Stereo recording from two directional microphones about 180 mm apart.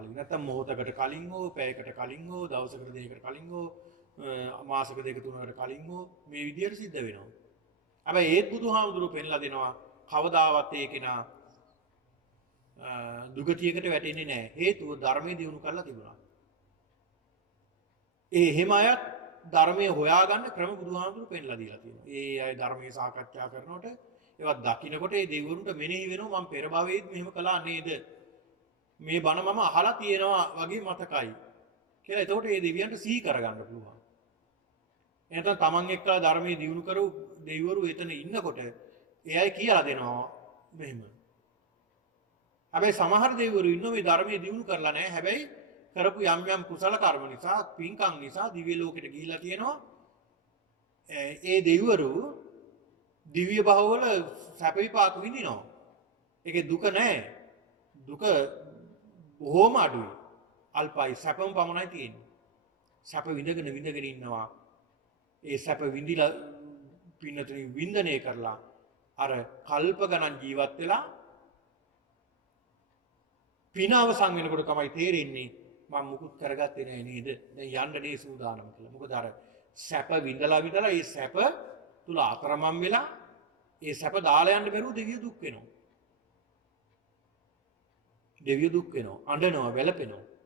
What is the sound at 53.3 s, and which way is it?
A man's voice, 45° right (ahead or behind).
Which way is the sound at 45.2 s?
45° right (ahead or behind).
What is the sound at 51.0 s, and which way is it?
A man's voice, 45° right (ahead or behind).